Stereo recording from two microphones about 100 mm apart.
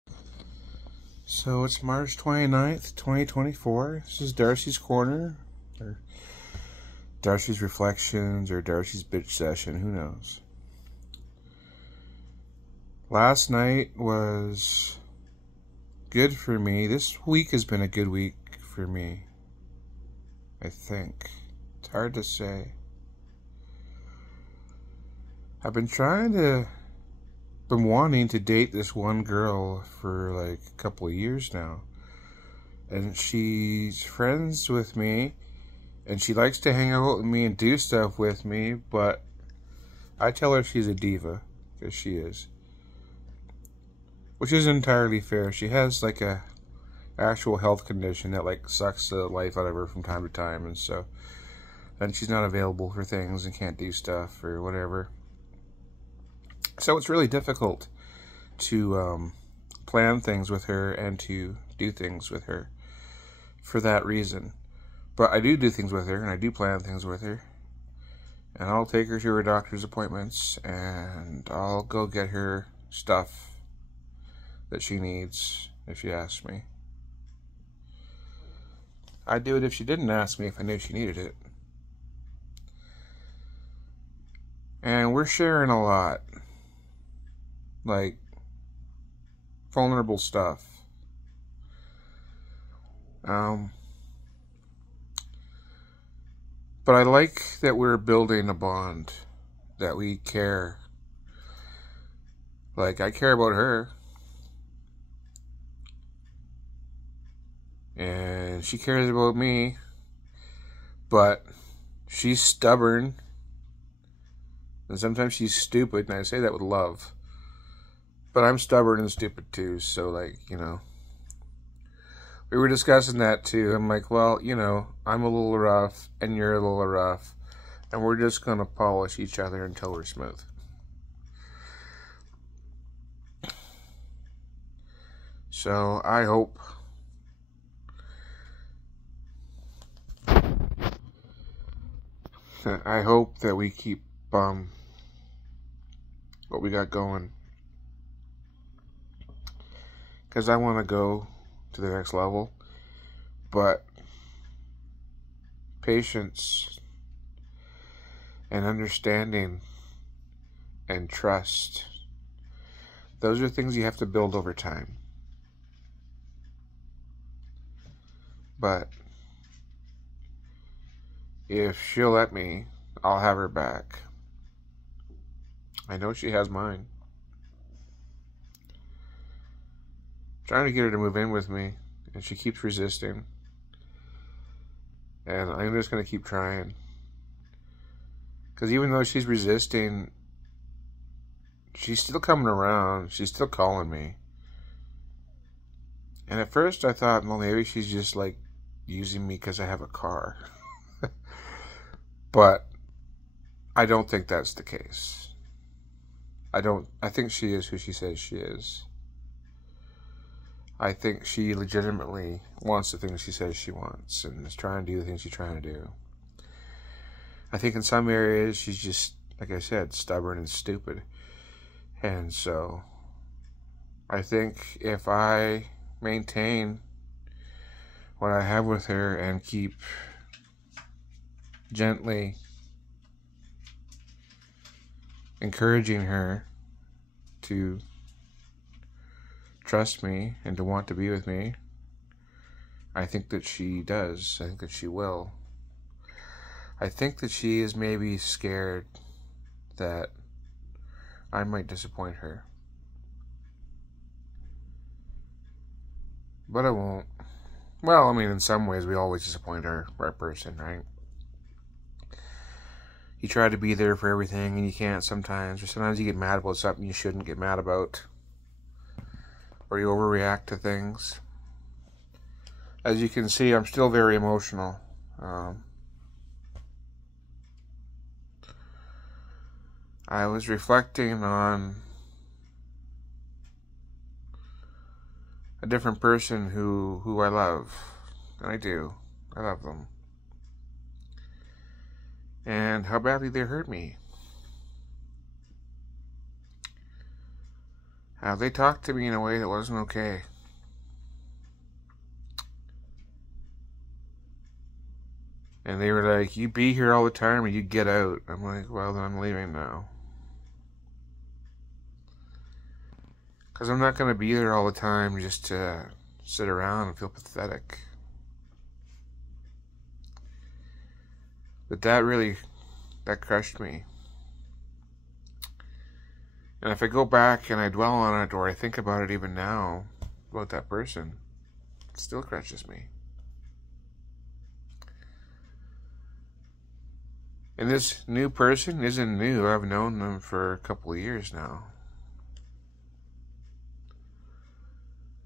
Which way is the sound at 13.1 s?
30° right (ahead or behind).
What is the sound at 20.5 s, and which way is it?
Speech, 25° right (ahead or behind).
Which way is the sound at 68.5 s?
25° right (ahead or behind).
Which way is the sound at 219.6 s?
10° right (ahead or behind).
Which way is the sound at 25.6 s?
30° right (ahead or behind).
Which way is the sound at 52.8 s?
25° right (ahead or behind).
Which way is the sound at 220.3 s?
15° right (ahead or behind).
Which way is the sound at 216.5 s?
20° right (ahead or behind).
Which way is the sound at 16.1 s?
30° right (ahead or behind).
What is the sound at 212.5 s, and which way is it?
Speech, 20° right (ahead or behind).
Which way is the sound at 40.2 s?
20° right (ahead or behind).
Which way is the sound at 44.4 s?
25° right (ahead or behind).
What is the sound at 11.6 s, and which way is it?
Snort, 30° right (ahead or behind).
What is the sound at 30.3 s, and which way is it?
Speech, 30° right (ahead or behind).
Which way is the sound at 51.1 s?
25° right (ahead or behind).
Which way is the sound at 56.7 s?
20° right (ahead or behind).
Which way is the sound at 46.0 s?
25° right (ahead or behind).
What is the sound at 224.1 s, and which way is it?
Speech, 15° right (ahead or behind).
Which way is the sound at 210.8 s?
20° right (ahead or behind).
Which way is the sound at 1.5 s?
40° right (ahead or behind).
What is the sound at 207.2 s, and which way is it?
Speech, 20° right (ahead or behind).